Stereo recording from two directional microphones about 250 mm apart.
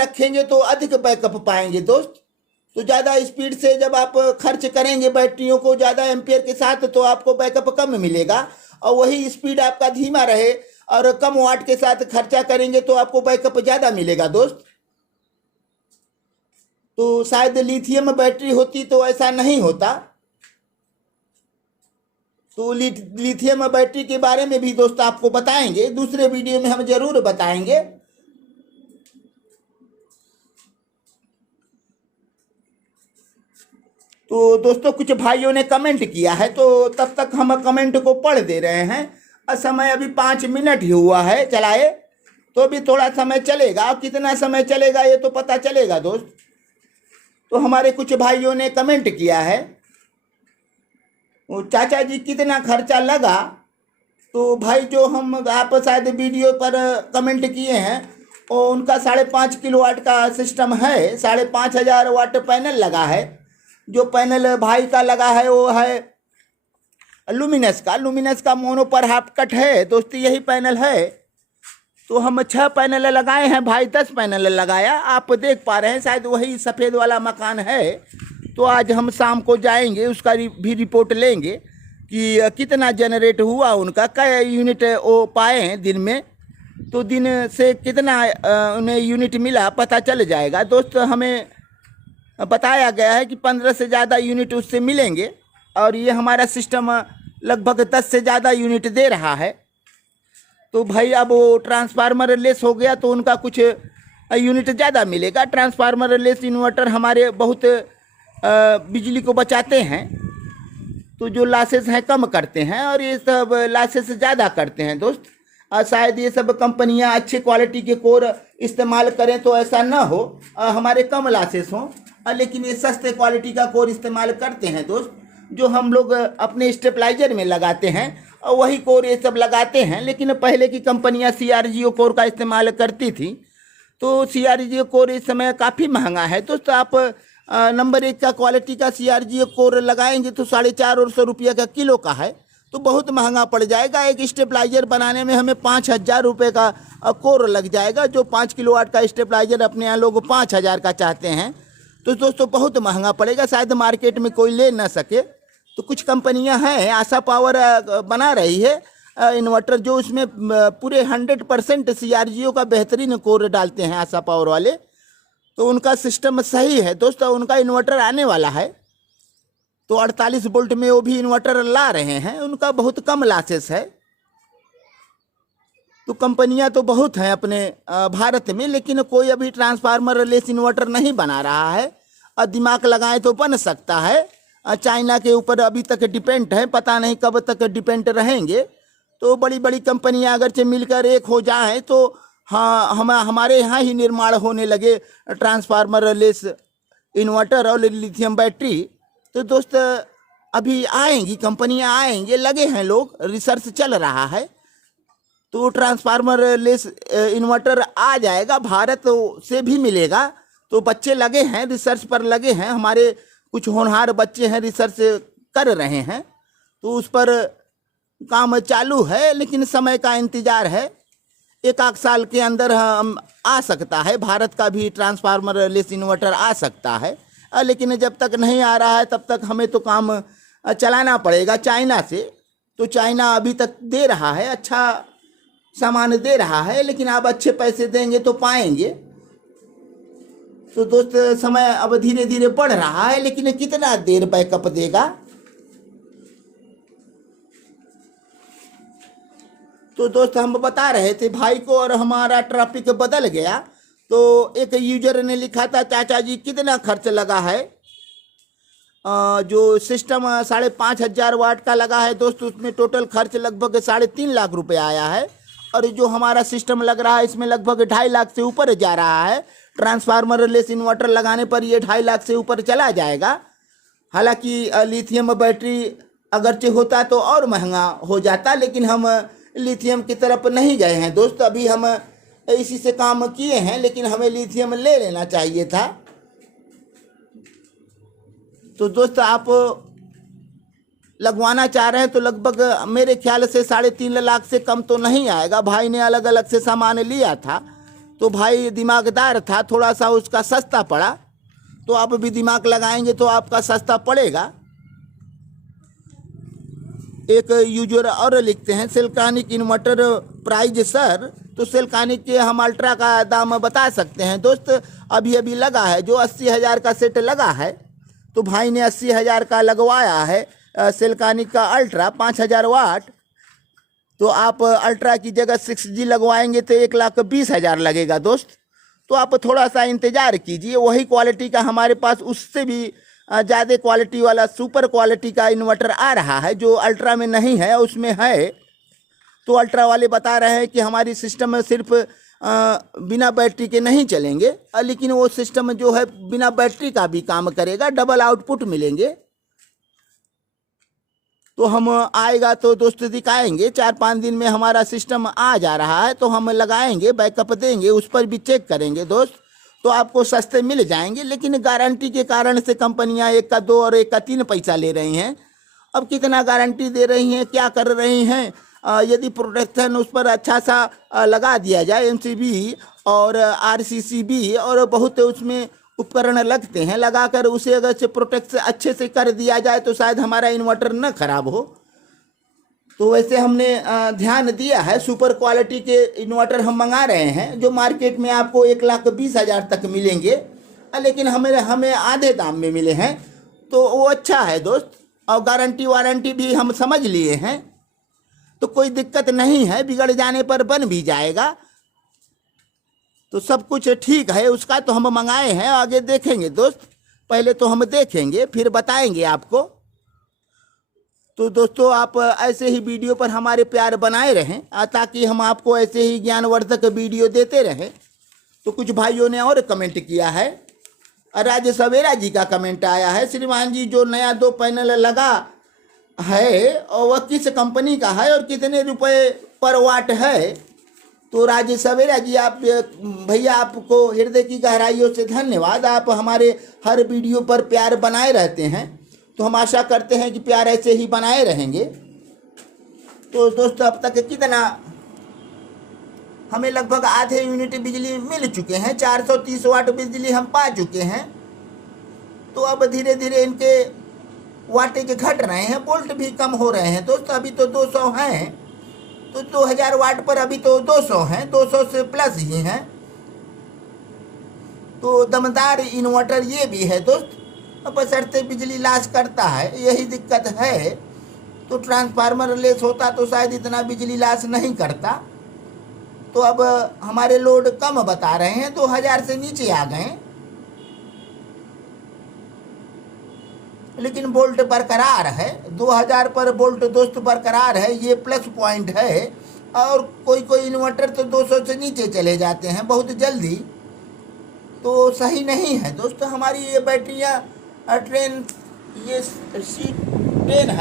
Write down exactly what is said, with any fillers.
रखेंगे तो अधिक बैकअप पाएंगे दोस्त। तो ज़्यादा स्पीड से जब आप खर्च करेंगे बैटरियों को ज़्यादा एम्पियर के साथ तो आपको बैकअप कम मिलेगा, और वही स्पीड आपका धीमा रहे और कम वाट के साथ खर्चा करेंगे तो आपको बैकअप ज़्यादा मिलेगा दोस्त। तो शायद लिथियम बैटरी होती तो ऐसा नहीं होता। तो लिथियम बैटरी के बारे में भी दोस्त आपको बताएंगे, दूसरे वीडियो में हम जरूर बताएंगे। तो दोस्तों कुछ भाइयों ने कमेंट किया है, तो तब तक हम कमेंट को पढ़ दे रहे हैं। समय अभी पाँच मिनट ही हुआ है चलाए, तो अभी थोड़ा समय चलेगा। अब कितना समय चलेगा ये तो पता चलेगा दोस्त। तो हमारे कुछ भाइयों ने कमेंट किया है, चाचा जी कितना खर्चा लगा। तो भाई जो हम आप शायद वीडियो पर कमेंट किए हैं और उनका साढ़े पाँच किलो वाट का सिस्टम है, साढ़े पाँच हज़ार वाट पैनल लगा है। जो पैनल भाई का लगा है वो है लुमिनस का, लुमिनस का मोनो पर हाफ कट है दोस्तों, यही पैनल है। तो हम छः पैनल लगाए हैं, भाई दस पैनल लगाया। आप देख पा रहे हैं शायद वही सफ़ेद वाला मकान है। तो आज हम शाम को जाएंगे, उसका भी रिपोर्ट लेंगे कि कितना जनरेट हुआ उनका, कई यूनिट वो पाए हैं दिन में, तो दिन से कितना उन्हें यूनिट मिला पता चल जाएगा दोस्त। हमें बताया गया है कि पंद्रह से ज़्यादा यूनिट उससे मिलेंगे, और ये हमारा सिस्टम लगभग दस से ज़्यादा यूनिट दे रहा है। तो भाई अब वो ट्रांसफार्मर लेस हो गया तो उनका कुछ यूनिट ज़्यादा मिलेगा। ट्रांसफार्मर लेस इन्वर्टर हमारे बहुत बिजली को बचाते हैं, तो जो लॉसेस हैं कम करते हैं, और ये सब लॉसेस ज़्यादा करते हैं दोस्त। और शायद ये सब कंपनियां अच्छे क्वालिटी के कोर इस्तेमाल करें तो ऐसा ना हो, हमारे कम लॉसेस हों, लेकिन ये सस्ते क्वालिटी का कोर इस्तेमाल करते हैं दोस्त। जो हम लोग अपने स्टेबलाइजर में लगाते हैं और वही कोर ये सब लगाते हैं। लेकिन पहले की कंपनियां सी आर जी ओ कोर का इस्तेमाल करती थी, तो सी आर जी ओ कोर इस समय काफ़ी महंगा है दोस्त। आप नंबर एक का क्वालिटी का सी आर जी ओ कोर लगाएंगे तो साढ़े चार और सौ रुपये का किलो का है, तो बहुत महंगा पड़ जाएगा। एक स्टेबलाइजर बनाने में हमें पाँच हज़ार रुपये का कोर लग जाएगा। जो पाँच किलो वाट का स्टेबलाइजर अपने यहाँ लोग पाँच हज़ार का चाहते हैं, तो दोस्तों बहुत महंगा पड़ेगा, शायद मार्केट में कोई ले ना सके। तो कुछ कंपनियां हैं, आशा पावर बना रही है इन्वर्टर, जो उसमें पूरे hundred percent C R G ओ का बेहतरीन कोर डालते हैं आशा पावर वाले। तो उनका सिस्टम सही है दोस्तों, उनका इन्वर्टर आने वाला है। तो अड़तालीस वोल्ट में वो भी इन्वर्टर ला रहे हैं, उनका बहुत कम लॉसेस है। तो कंपनियां तो बहुत हैं अपने भारत में, लेकिन कोई अभी ट्रांसफार्मर लेस इन्वर्टर नहीं बना रहा है। और दिमाग लगाएं तो बन सकता है। चाइना के ऊपर अभी तक डिपेंड है, पता नहीं कब तक डिपेंड रहेंगे। तो बड़ी बड़ी कंपनियां अगरचे मिलकर एक हो जाएं तो हाँ हम हमारे यहाँ ही निर्माण होने लगे ट्रांसफार्मर लेस इन्वर्टर और लिथियम बैटरी। तो दोस्त अभी आएंगी कंपनियां, आएंगे, लगे हैं लोग, रिसर्च चल रहा है। तो ट्रांसफार्मर लेस इन्वर्टर आ जाएगा, भारत से भी मिलेगा। तो बच्चे लगे हैं, रिसर्च पर लगे हैं, हमारे कुछ होनहार बच्चे हैं, रिसर्च कर रहे हैं। तो उस पर काम चालू है, लेकिन समय का इंतज़ार है। एक आध साल के अंदर हम आ सकता है, भारत का भी ट्रांसफार्मर लेस इन्वर्टर आ सकता है। लेकिन जब तक नहीं आ रहा है तब तक हमें तो काम चलाना पड़ेगा चाइना से। तो चाइना अभी तक दे रहा है, अच्छा सामान दे रहा है, लेकिन आप अच्छे पैसे देंगे तो पाएंगे। तो दोस्त समय अब धीरे धीरे बढ़ रहा है, लेकिन कितना देर बैकअप देगा। तो दोस्त हम बता रहे थे भाई को, और हमारा ट्रैफिक बदल गया। तो एक यूजर ने लिखा था, चाचा जी कितना खर्च लगा है। जो सिस्टम साढ़े पाँच हज़ार वाट का लगा है दोस्तों, उसमें टोटल खर्च लगभग साढ़े तीन लाख रुपए आया है। और जो हमारा सिस्टम लग रहा है इसमें लगभग ढाई लाख से ऊपर जा रहा है। ट्रांसफार्मर लेस इन्वर्टर लगाने पर ये ढाई लाख से ऊपर चला जाएगा। हालांकि लिथियम बैटरी अगरचे होता तो और महंगा हो जाता, लेकिन हम लिथियम की तरफ नहीं गए हैं दोस्त। अभी हम इसी से काम किए हैं, लेकिन हमें लिथियम ले लेना चाहिए था। तो दोस्त आप लगवाना चाह रहे हैं तो लगभग मेरे ख्याल से साढ़े तीन लाख से कम तो नहीं आएगा। भाई ने अलग अलग से सामान लिया था तो भाई दिमागदार था, थोड़ा सा उसका सस्ता पड़ा। तो आप भी दिमाग लगाएंगे तो आपका सस्ता पड़ेगा। एक यूजर और लिखते हैं, सेल्कानिक इन्वर्टर प्राइज सर। तो सेल्कानिक के हम अल्ट्रा का दाम बता सकते हैं दोस्त। अभी अभी लगा है जो अस्सी हज़ार का सेट लगा है, तो भाई ने अस्सी हज़ार का लगवाया है सेल्कानिक का अल्ट्रा पाँच हज़ार वाट। तो आप अल्ट्रा की जगह सिक्स जी लगवाएंगे तो एक लाख बीस हज़ार लगेगा दोस्त। तो आप थोड़ा सा इंतज़ार कीजिए। वही क्वालिटी का हमारे पास उससे भी ज़्यादा क्वालिटी वाला सुपर क्वालिटी का इन्वर्टर आ रहा है, जो अल्ट्रा में नहीं है उसमें है। तो अल्ट्रा वाले बता रहे हैं कि हमारी सिस्टम में सिर्फ आ, बिना बैटरी के नहीं चलेंगे, लेकिन वो सिस्टम जो है बिना बैटरी का भी काम करेगा, डबल आउटपुट मिलेंगे। तो हम आएगा तो दोस्त दिखाएंगे। चार पाँच दिन में हमारा सिस्टम आ जा रहा है तो हम लगाएंगे, बैकअप देंगे, उस पर भी चेक करेंगे दोस्त। तो आपको सस्ते मिल जाएंगे, लेकिन गारंटी के कारण से कंपनियां एक का दो और एक का तीन पैसा ले रही हैं। अब कितना गारंटी दे रही हैं, क्या कर रही हैं? यदि प्रोटेक्शन उस पर अच्छा सा लगा दिया जाए, एमसीबी और आरसीसीबी और बहुत उसमें उपकरण लगते हैं, लगाकर उसे अगर से प्रोटेक्ट अच्छे से कर दिया जाए तो शायद हमारा इन्वर्टर न खराब हो। तो वैसे हमने ध्यान दिया है, सुपर क्वालिटी के इन्वर्टर हम मंगा रहे हैं जो मार्केट में आपको एक लाख बीस हज़ार तक मिलेंगे, लेकिन हमें हमें आधे दाम में मिले हैं। तो वो अच्छा है दोस्त। और गारंटी वारंटी भी हम समझ लिए हैं, तो कोई दिक्कत नहीं है, बिगड़ जाने पर बन भी जाएगा। तो सब कुछ ठीक है उसका। तो हम मंगाए हैं, आगे देखेंगे दोस्त। पहले तो हम देखेंगे फिर बताएंगे आपको। तो दोस्तों आप ऐसे ही वीडियो पर हमारे प्यार बनाए रहें, ताकि हम आपको ऐसे ही ज्ञानवर्धक वीडियो देते रहें। तो कुछ भाइयों ने और कमेंट किया है। राज सवेरा जी का कमेंट आया है, श्रीमान जी जो नया दो पैनल लगा है और वह किस कंपनी का है और कितने रुपए पर वाट है? तो राज सवेरा जी आप भैया आपको हृदय की गहराइयों से धन्यवाद। आप हमारे हर वीडियो पर प्यार बनाए रहते हैं, तो हम आशा करते हैं कि प्यार ऐसे ही बनाए रहेंगे। तो दोस्तों अब तक कितना हमें लगभग आधे यूनिट बिजली मिल चुके हैं, चार सौ तीस वाट बिजली हम पा चुके हैं। तो अब धीरे धीरे इनके वाटेज घट रहे हैं, वोल्ट भी कम हो रहे हैं दोस्तों। अभी तो दो सौ हैं, तो दो हज़ार वाट पर अभी तो दो सौ हैं, दो सौ से प्लस ही हैं। तो दमदार इन्वर्टर ये भी है दोस्त, बशर्ते बिजली लॉस करता है, यही दिक्कत है। तो ट्रांसफार्मर लेस होता तो शायद इतना बिजली लॉस नहीं करता। तो अब हमारे लोड कम बता रहे हैं, दो हज़ार से नीचे आ गए, लेकिन वोल्ट बरकरार है। दो हज़ार पर वोल्ट दोस्त बरकरार है, ये प्लस पॉइंट है। और कोई कोई इन्वर्टर तो दो सौ से नीचे चले जाते हैं बहुत जल्दी, तो सही नहीं है दोस्तों। हमारी ये बैटरियाँ ट्रेन ये सी टेन है।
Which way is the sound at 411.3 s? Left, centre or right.
Right.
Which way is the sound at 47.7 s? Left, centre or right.
Centre.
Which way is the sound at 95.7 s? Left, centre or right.
Centre.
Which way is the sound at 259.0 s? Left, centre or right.
Centre.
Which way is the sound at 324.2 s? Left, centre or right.
Centre.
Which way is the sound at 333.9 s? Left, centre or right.
Centre.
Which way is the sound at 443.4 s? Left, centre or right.
Centre.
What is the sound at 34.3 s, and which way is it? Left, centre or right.
Speech, centre.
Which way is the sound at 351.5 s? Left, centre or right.
Centre.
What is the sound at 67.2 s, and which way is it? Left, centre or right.
Speech, centre.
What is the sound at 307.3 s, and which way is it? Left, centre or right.
Speech, right.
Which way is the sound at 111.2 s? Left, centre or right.
Centre.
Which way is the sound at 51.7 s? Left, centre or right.
Centre.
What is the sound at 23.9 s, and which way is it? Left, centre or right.
Speech, right.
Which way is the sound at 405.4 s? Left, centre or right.
Centre.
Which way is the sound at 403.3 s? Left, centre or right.
Right.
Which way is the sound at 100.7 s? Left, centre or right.
Centre.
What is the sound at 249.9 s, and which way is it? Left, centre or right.
A man's voice, centre.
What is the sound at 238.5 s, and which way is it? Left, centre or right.
A man's voice, centre.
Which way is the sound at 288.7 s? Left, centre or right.
Centre.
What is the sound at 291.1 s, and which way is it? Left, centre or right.
A man's voice, centre.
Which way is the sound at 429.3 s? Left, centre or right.
Centre.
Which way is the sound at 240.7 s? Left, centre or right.
Centre.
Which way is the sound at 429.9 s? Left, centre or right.
Centre.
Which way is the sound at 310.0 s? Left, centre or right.
Right.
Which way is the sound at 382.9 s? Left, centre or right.
Centre.